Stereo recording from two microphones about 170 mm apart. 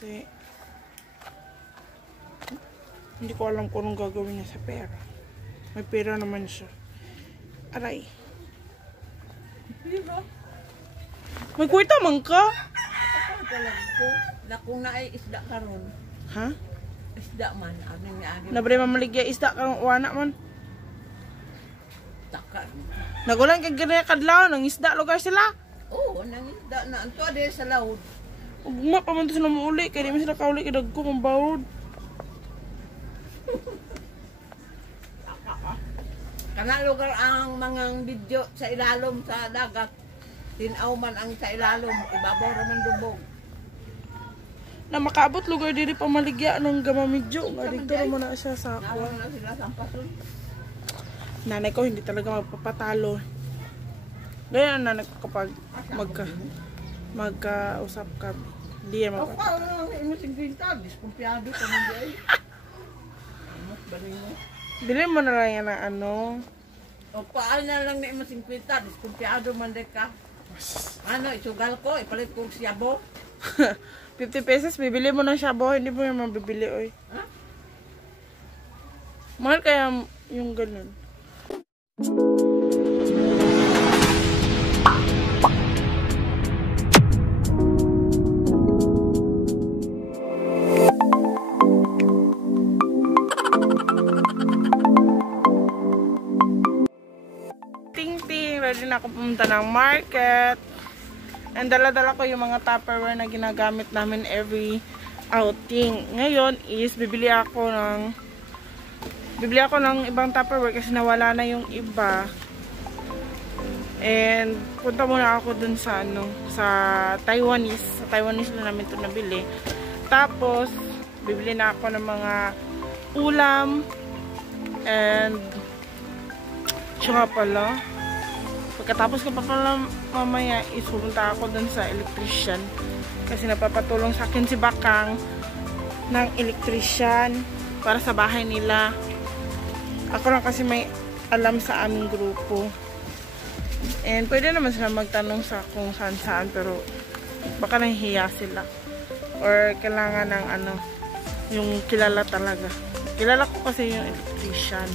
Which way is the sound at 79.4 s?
Centre (ahead or behind).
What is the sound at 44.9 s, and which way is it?
A woman's voice, centre (ahead or behind).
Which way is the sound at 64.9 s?
Centre (ahead or behind).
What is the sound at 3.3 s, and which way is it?
A man's voice, centre (ahead or behind).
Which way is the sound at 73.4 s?
Centre (ahead or behind).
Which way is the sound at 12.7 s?
70° right (ahead or behind).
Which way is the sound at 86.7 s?
Centre (ahead or behind).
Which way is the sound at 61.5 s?
Centre (ahead or behind).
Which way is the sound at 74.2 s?
Centre (ahead or behind).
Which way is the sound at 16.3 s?
5° left (ahead or behind).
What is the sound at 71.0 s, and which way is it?
A woman's voice, 60° right (ahead or behind).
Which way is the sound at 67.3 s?
60° right (ahead or behind).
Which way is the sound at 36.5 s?
60° right (ahead or behind).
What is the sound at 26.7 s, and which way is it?
Speech, 55° right (ahead or behind).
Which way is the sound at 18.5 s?
5° left (ahead or behind).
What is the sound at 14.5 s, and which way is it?
A woman's voice, 60° right (ahead or behind).